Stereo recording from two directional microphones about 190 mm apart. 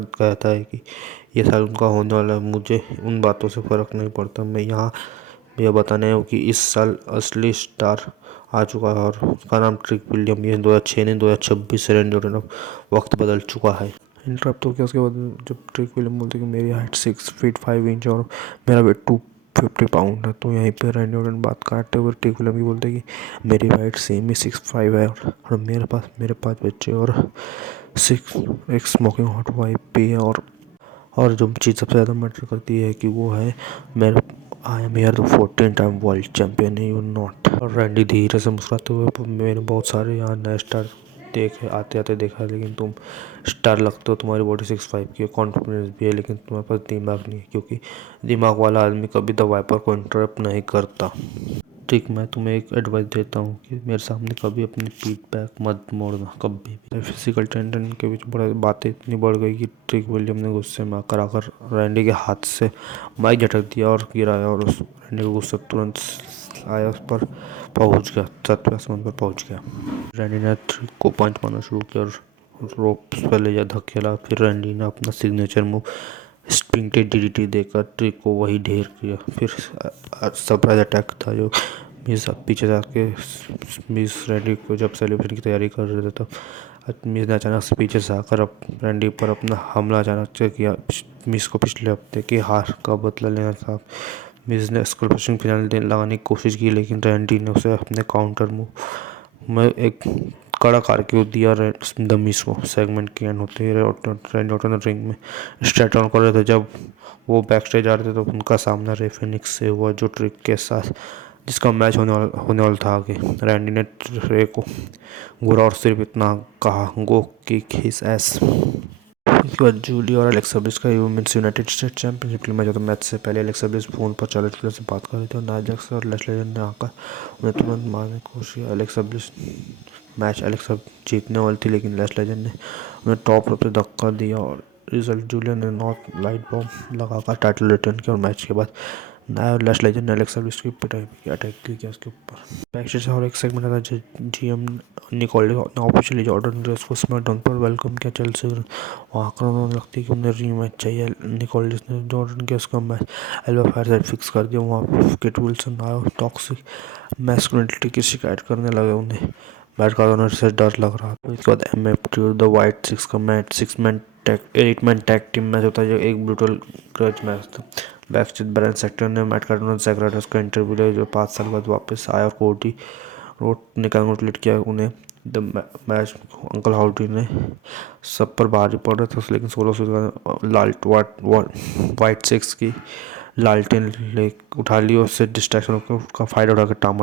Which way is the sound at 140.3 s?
45° right (ahead or behind).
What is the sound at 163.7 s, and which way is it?
Speech, 45° right (ahead or behind).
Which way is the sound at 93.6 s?
45° right (ahead or behind).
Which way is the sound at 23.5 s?
50° right (ahead or behind).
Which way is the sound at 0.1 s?
40° right (ahead or behind).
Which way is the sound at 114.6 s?
30° right (ahead or behind).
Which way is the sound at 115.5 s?
45° right (ahead or behind).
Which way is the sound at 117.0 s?
45° right (ahead or behind).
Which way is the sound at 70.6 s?
50° right (ahead or behind).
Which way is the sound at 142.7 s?
50° right (ahead or behind).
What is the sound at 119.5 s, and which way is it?
Speech, 45° right (ahead or behind).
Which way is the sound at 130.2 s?
40° right (ahead or behind).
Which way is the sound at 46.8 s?
40° right (ahead or behind).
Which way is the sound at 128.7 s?
45° right (ahead or behind).